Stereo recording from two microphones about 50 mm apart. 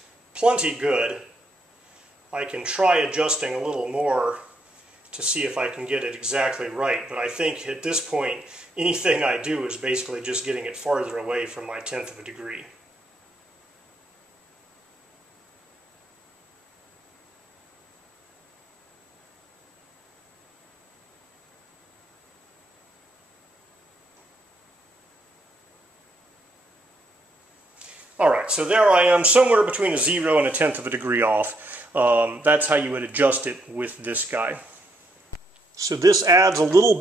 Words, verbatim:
plenty good. I can try adjusting a little more to see if I can get it exactly right, but I think at this point anything I do is basically just getting it farther away from my tenth of a degree. Alright, so there I am, somewhere between a zero and a tenth of a degree off. Um, that's how you would adjust it with this guy. So this adds a little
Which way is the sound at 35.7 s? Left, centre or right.
Right.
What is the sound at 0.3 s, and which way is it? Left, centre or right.
Speech, centre.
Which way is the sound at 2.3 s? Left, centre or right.
Centre.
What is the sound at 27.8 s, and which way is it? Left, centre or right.
Speech, right.